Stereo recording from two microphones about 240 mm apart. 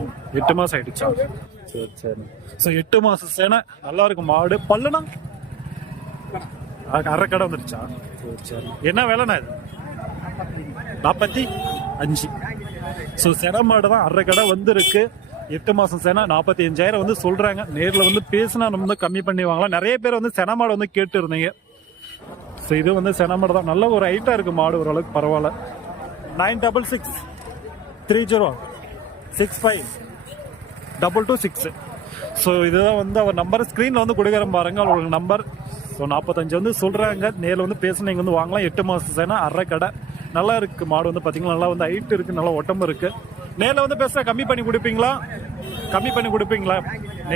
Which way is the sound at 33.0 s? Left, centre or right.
Centre.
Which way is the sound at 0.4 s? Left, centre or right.
Centre.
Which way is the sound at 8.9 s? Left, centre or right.
Right.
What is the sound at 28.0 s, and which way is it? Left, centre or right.
A man's voice, left.